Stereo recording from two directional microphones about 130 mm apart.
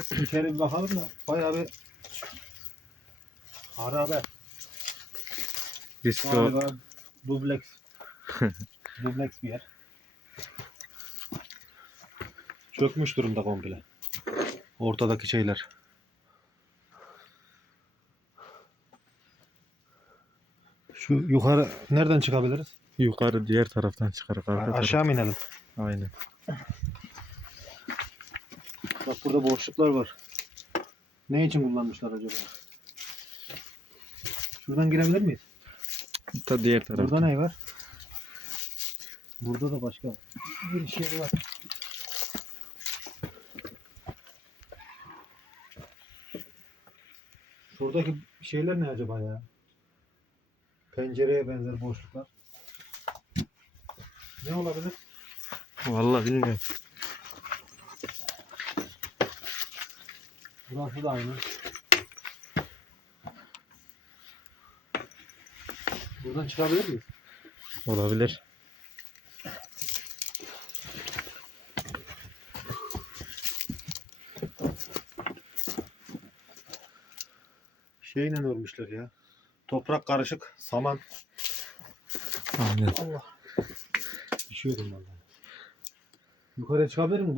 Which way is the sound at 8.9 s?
5° right (ahead or behind).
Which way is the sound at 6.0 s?
25° right (ahead or behind).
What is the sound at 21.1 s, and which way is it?
Speech, centre (ahead or behind).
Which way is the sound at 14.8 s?
40° right (ahead or behind).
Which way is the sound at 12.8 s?
60° right (ahead or behind).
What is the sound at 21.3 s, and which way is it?
Speech, 20° right (ahead or behind).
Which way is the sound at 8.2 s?
20° right (ahead or behind).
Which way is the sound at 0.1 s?
30° right (ahead or behind).